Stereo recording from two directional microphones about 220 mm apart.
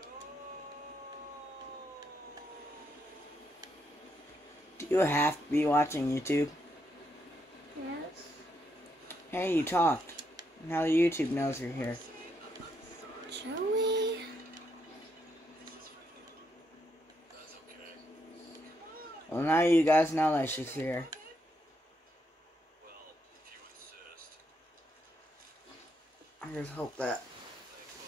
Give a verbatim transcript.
Do you have to be watching YouTube? Yes. Hey, you talked. Now the YouTube knows you're here. Joey. Well, now you guys know that she's here. Well, if you insist. I just hope that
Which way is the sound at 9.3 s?
10° left (ahead or behind).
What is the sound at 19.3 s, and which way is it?
Speech, 10° left (ahead or behind).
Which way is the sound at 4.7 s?
10° left (ahead or behind).